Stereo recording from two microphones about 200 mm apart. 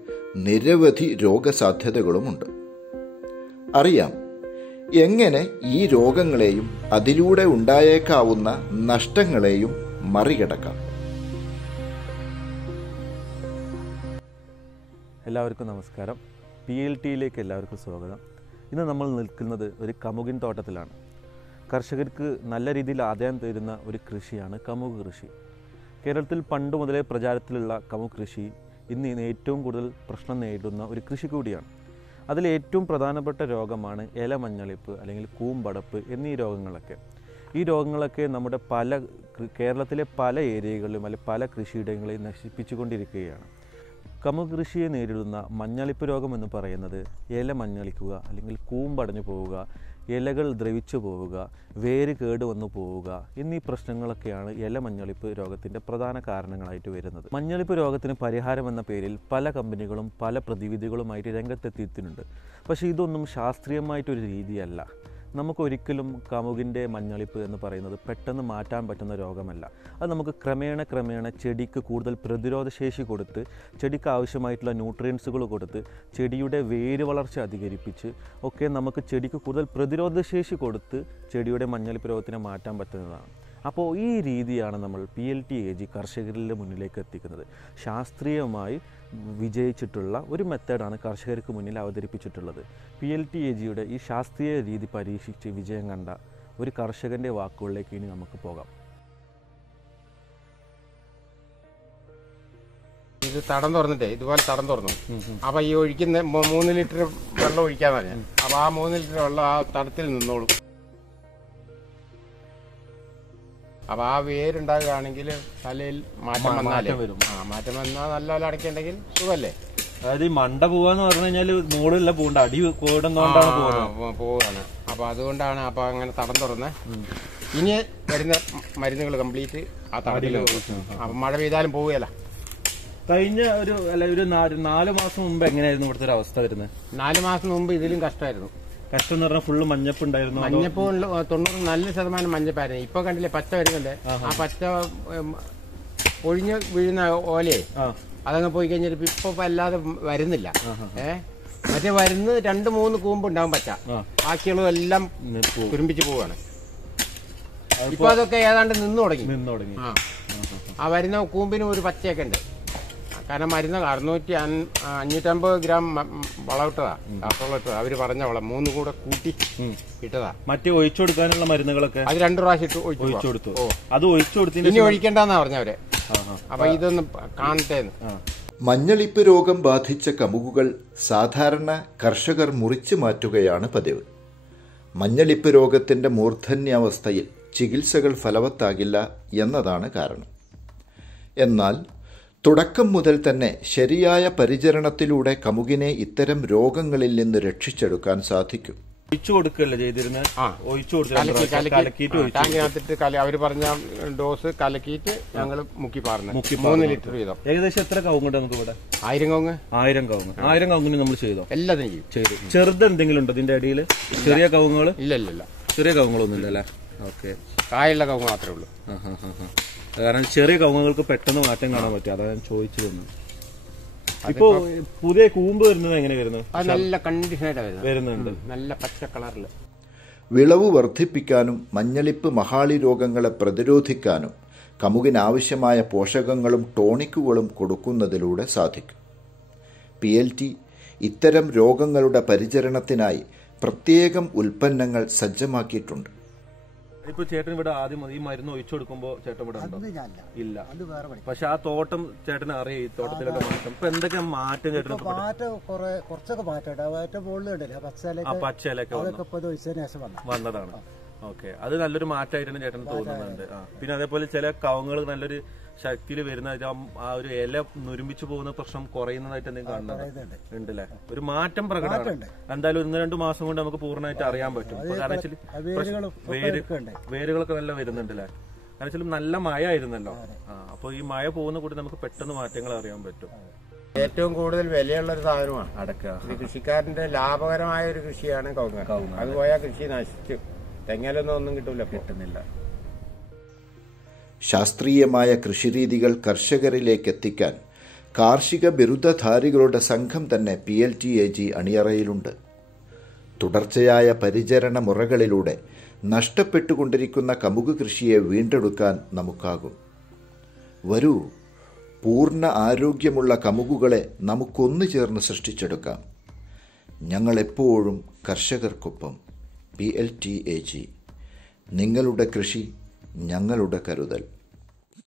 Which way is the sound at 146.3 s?
Centre (ahead or behind).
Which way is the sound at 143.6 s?
45° left (ahead or behind).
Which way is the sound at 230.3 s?
5° right (ahead or behind).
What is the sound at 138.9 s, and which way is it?
Speech, 50° left (ahead or behind).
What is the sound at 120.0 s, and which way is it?
Speech, 35° left (ahead or behind).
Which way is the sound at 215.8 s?
60° left (ahead or behind).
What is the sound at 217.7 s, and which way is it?
Speech, centre (ahead or behind).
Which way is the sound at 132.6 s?
45° left (ahead or behind).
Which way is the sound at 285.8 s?
10° right (ahead or behind).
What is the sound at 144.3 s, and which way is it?
Speech, centre (ahead or behind).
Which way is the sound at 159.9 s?
50° left (ahead or behind).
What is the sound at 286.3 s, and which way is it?
A man's voice, 10° left (ahead or behind).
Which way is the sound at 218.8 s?
55° left (ahead or behind).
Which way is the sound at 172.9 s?
45° left (ahead or behind).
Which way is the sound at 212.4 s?
55° left (ahead or behind).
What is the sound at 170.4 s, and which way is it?
Speech, 45° left (ahead or behind).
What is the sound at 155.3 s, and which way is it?
Speech, 45° left (ahead or behind).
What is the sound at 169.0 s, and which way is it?
Speech, 40° left (ahead or behind).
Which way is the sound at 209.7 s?
50° left (ahead or behind).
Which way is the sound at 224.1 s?
45° left (ahead or behind).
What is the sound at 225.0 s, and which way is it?
Speech, 45° left (ahead or behind).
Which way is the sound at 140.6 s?
Centre (ahead or behind).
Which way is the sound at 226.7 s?
Centre (ahead or behind).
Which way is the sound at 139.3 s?
45° left (ahead or behind).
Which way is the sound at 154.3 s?
Centre (ahead or behind).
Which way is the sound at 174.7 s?
Centre (ahead or behind).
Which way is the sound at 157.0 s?
45° left (ahead or behind).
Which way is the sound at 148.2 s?
Centre (ahead or behind).